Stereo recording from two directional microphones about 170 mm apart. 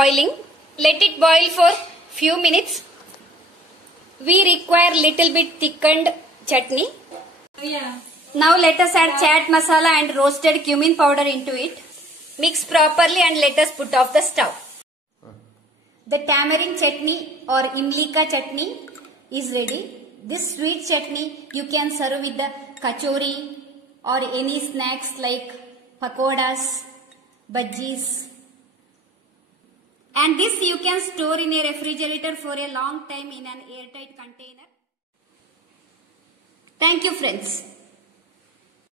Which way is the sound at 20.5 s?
20° right (ahead or behind).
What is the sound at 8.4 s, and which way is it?
A woman's voice, centre (ahead or behind).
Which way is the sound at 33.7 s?
35° right (ahead or behind).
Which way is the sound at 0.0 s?
Centre (ahead or behind).